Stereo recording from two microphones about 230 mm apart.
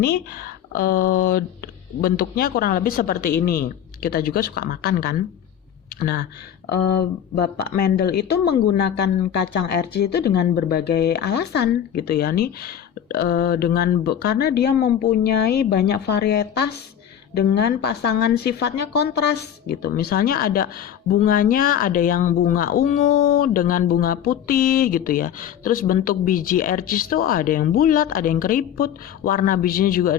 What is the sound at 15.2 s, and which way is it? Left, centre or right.
A woman's voice, left.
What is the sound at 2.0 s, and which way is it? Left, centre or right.
Speech, left.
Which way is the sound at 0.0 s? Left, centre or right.
Left.